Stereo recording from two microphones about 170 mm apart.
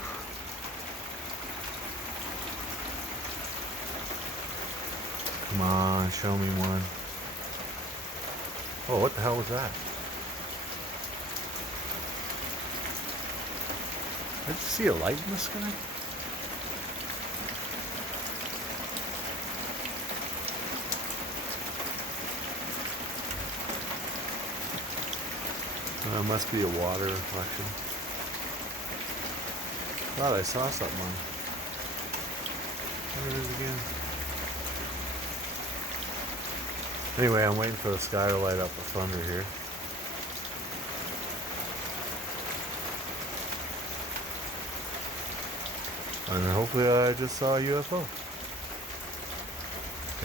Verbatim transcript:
Come on, show me one. Oh, what the hell was that? Did you see a light in the sky? Uh, it must be a water reflection. Thought I saw something. There it is again. Anyway, I'm waiting for the sky to light up with thunder here. And hopefully I just saw a U F O.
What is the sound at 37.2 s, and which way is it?
Speech, 20° right (ahead or behind).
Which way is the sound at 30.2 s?
20° right (ahead or behind).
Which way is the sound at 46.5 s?
25° right (ahead or behind).